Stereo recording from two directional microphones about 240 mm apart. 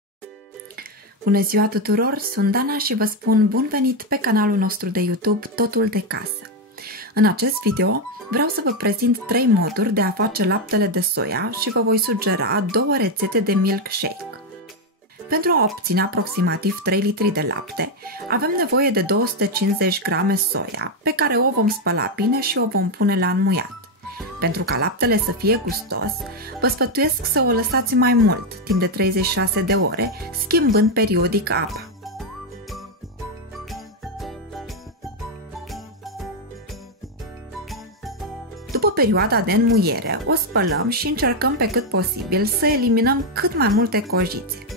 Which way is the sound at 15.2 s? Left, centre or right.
Right.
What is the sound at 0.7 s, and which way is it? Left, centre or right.
Speech, right.